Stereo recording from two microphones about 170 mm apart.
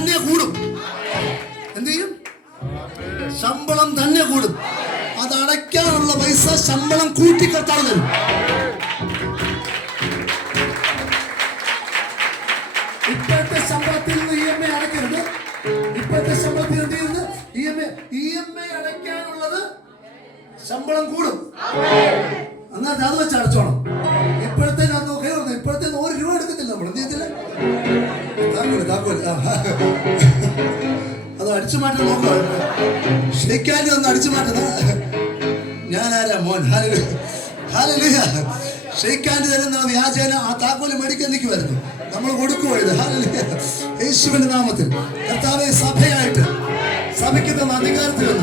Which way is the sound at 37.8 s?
60° right (ahead or behind).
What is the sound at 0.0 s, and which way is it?
Music, 55° right (ahead or behind).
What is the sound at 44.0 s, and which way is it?
A man's voice, 70° right (ahead or behind).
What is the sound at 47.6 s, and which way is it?
Speech, 90° right.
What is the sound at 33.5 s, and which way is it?
Speech, 75° right (ahead or behind).